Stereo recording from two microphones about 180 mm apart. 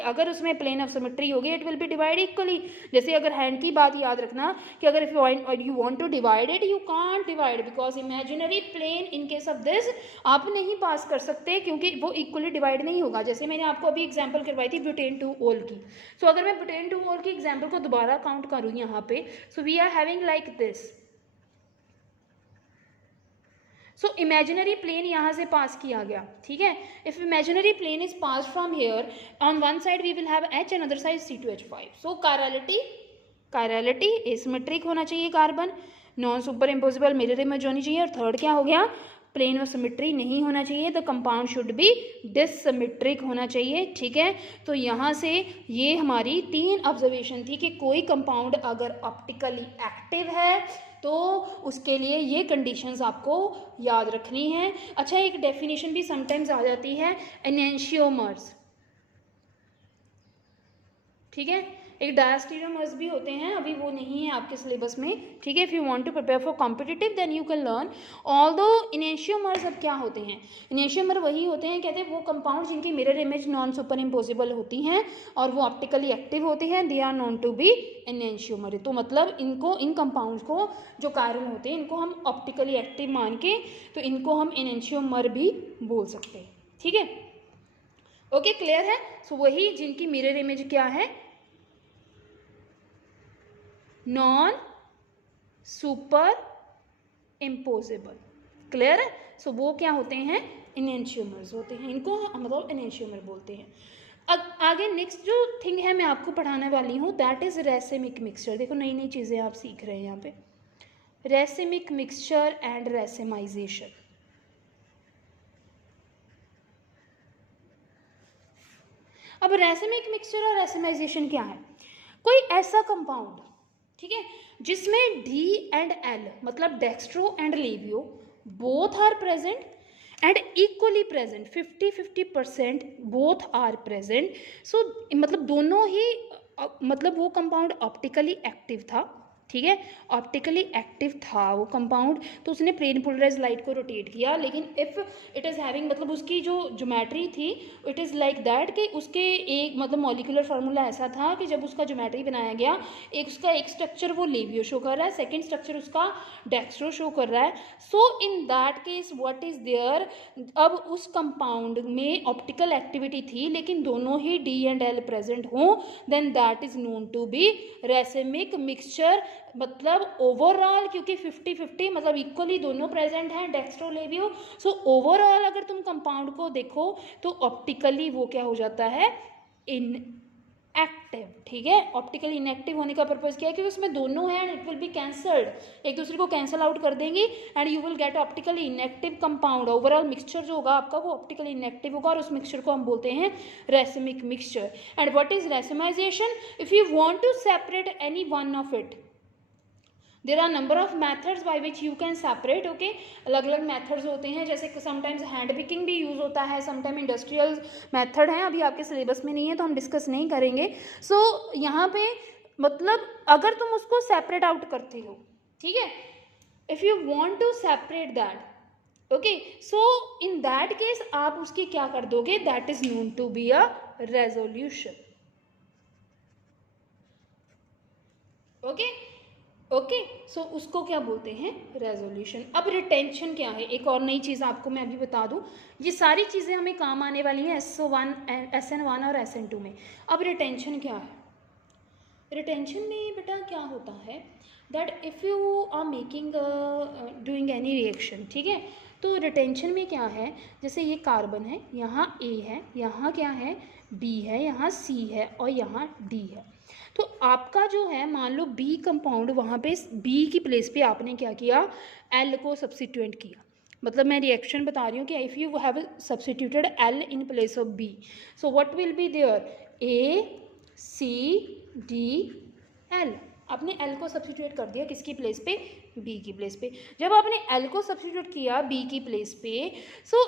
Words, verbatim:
अगर उसमें plane of symmetry होगी it will be divide equally. जैसे अगर हैंड की बात याद रखना कि अगर if you want to divide it you can't divide because imaginary plane in case of this आप नहीं पास कर सकते क्योंकि वो इक्वली डिवाइड नहीं होगा। जैसे मैंने आपको अभी एग्जांपल करवाई थी ब्यूटेन टू ओल की। सो so, अगर मैं ब्यूटेन टू ओल की एग्जांपल को दोबारा काउंट करूँ यहाँ पे, so we are having like this. So imaginary plane यहाँ से पास किया गया, ठीक है। If imaginary plane is pass from here on one side we will have H and other side C to H five. So chirality chirality asymmetric होना चाहिए carbon, non super imposable mirror image होनी चाहिए, और third क्या हो गया, plane of symmetry नहीं होना चाहिए, द कंपाउंड शुड बी डिससिमेट्रिक होना चाहिए, ठीक है। तो यहाँ से ये हमारी तीन ऑब्जर्वेशन थी कि कोई कंपाउंड अगर ऑप्टिकली एक्टिव है तो उसके लिए ये कंडीशंस आपको याद रखनी है। अच्छा, एक डेफिनेशन भी समटाइम्स आ जाती है एनेंशियोमर्स, ठीक है। एक डायस्टीरियोमर्स भी होते हैं, अभी वो नहीं है आपके सिलेबस में, ठीक है। If you want to prepare for competitive then you can learn. Although enantiomers अब क्या होते हैं, एनेंशियोमर वही होते हैं, कहते हैं वो कंपाउंड जिनकी mirror image non super imposable होती हैं और वो ऑप्टिकली एक्टिव होती हैं, they are known to be enantiomer. तो मतलब इनको इन कंपाउंड्स को जो कारण होते हैं इनको हम ऑप्टिकली एक्टिव मान के तो इनको हम एनेंशियोमर भी बोल सकते हैं, ठीक है। ओके, क्लियर है। सो so, वही जिनकी मिरर इमेज क्या है, नॉन सुपर इम्पोजिबल, क्लियर है। सो so, वो क्या होते हैं, एनेंशियोमर्स होते हैं, इनको मतलब एनेंशियोमर बोलते हैं। अब आगे नेक्स्ट जो थिंग है मैं आपको पढ़ाने वाली हूँ दैट इज रेसिमिक मिक्सचर। देखो नई नई चीज़ें आप सीख रहे हैं यहाँ पे, रेसिमिक मिक्सचर एंड रेसिमाइजेशन। अब रेसिमिक मिक्सचर और रेसिमाइजेशन क्या है, कोई ऐसा कंपाउंड, ठीक है, जिसमें डी एंड एल मतलब dextro and लेवियो both are present and equally present, fifty fifty percent both are present. सो मतलब दोनों ही मतलब वो कंपाउंड ऑप्टिकली एक्टिव था, ठीक है, ऑप्टिकली एक्टिव था वो कंपाउंड, तो उसने प्लेन पोलराइज लाइट को रोटेट किया। लेकिन इफ़ इट इज़ हैविंग मतलब उसकी जो ज्योमेट्री थी इट इज़ लाइक दैट कि उसके एक मतलब मॉलिक्यूलर फार्मूला ऐसा था कि जब उसका ज्योमेट्री बनाया गया, एक उसका एक स्ट्रक्चर वो लेवियो शो कर रहा है, सेकेंड स्ट्रक्चर उसका डेक्स्ट्रो शो कर रहा है। सो in that case what is there, अब उस कंपाउंड में ऑप्टिकल एक्टिविटी थी लेकिन दोनों ही डी एंड एल प्रेजेंट हों, then that is known to be racemic mixture. मतलब ओवरऑल क्योंकि फिफ्टी फिफ्टी मतलब इक्वली दोनों प्रेजेंट हैं डेक्स्ट्रो लेवियो, सो ओवरऑल अगर तुम कंपाउंड को देखो तो ऑप्टिकली वो क्या हो जाता है, इनएक्टिव, ठीक है। ऑप्टिकली इनएक्टिव होने का पर्पज क्या है कि उसमें दोनों हैं and it will be cancelled, एक दूसरे को कैंसल आउट कर देंगी and you will get optically inactive compound. Overall mixture जो होगा आपका वो ऑप्टिकली इनएक्टिव होगा और उस मिक्सचर को हम बोलते हैं racemic mixture. And what is racemisation, if you want to separate any one of it, there are number of methods by which you can separate, okay. अलग अलग मैथड्स होते हैं, जैसे समटाइम्स हैंड पिकिंग भी यूज़ होता है, sometime industrial method है, अभी आपके सिलेबस में नहीं है तो हम डिस्कस नहीं करेंगे। सो so, यहाँ पे मतलब अगर तुम उसको सेपरेट आउट करते हो, ठीक है, if you want to separate that, okay, so in that case आप उसकी क्या कर दोगे, that is known to be a resolution, okay okay so उसको क्या बोलते हैं, रेजोल्यूशन। अब रिटेंशन क्या है, एक और नई चीज़ आपको मैं अभी बता दूं, ये सारी चीज़ें हमें काम आने वाली हैं S O one S N one और एस एन टू में। अब रिटेंशन क्या है, रिटेंशन में बेटा क्या होता है that if you are making doing any reaction, ठीक है, तो रिटेंशन में क्या है, जैसे ये कार्बन है, यहाँ ए है, यहाँ क्या है, बी है, यहाँ सी है और यहाँ डी है। तो आपका जो है मान लो बी कंपाउंड, वहाँ पे बी की प्लेस पे आपने क्या किया, एल को सब्स्टिट्यूट किया। मतलब मैं रिएक्शन बता रही हूँ कि if you have substituted L in place of B, so what will be there, A C D L. आपने एल को सब्स्टिट्यूट कर दिया किसकी प्लेस पे, बी की प्लेस पे। जब आपने एल को सब्स्टिट्यूट किया बी की प्लेस पे, सो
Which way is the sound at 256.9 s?
70° right (ahead or behind).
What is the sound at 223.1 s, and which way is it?
A woman's voice, 65° right (ahead or behind).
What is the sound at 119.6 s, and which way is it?
A woman's voice, 30° right (ahead or behind).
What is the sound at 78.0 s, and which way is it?
A woman's voice, 25° right (ahead or behind).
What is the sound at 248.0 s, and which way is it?
A woman's voice, 65° right (ahead or behind).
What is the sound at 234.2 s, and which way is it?
A woman's voice, 45° right (ahead or behind).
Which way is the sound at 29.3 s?
45° right (ahead or behind).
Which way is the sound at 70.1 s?
25° right (ahead or behind).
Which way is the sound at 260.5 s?
60° right (ahead or behind).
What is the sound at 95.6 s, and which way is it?
A woman's voice, 65° right (ahead or behind).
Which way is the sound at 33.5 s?
5° right (ahead or behind).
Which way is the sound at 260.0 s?
30° right (ahead or behind).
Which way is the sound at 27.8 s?
30° right (ahead or behind).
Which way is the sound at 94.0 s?
65° right (ahead or behind).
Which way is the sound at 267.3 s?
45° right (ahead or behind).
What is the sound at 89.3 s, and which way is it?
A woman's voice, 65° right (ahead or behind).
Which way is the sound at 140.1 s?
55° right (ahead or behind).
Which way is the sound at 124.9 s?
60° right (ahead or behind).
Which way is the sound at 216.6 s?
40° right (ahead or behind).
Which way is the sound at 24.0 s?
65° right (ahead or behind).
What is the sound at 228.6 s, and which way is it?
A woman's voice, 40° right (ahead or behind).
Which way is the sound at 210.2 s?
15° right (ahead or behind).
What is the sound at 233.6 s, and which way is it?
A woman's voice, 30° right (ahead or behind).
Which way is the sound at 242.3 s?
40° right (ahead or behind).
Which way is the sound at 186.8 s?
30° right (ahead or behind).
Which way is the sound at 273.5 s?
30° right (ahead or behind).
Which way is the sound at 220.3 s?
15° right (ahead or behind).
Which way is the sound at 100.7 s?
35° right (ahead or behind).